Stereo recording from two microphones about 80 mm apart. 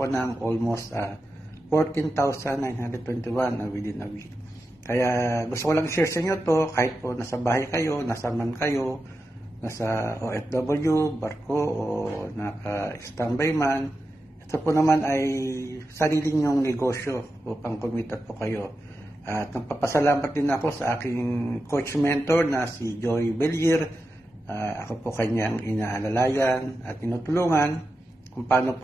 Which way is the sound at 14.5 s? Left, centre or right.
Left.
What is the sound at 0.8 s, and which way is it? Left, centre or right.
Speech, left.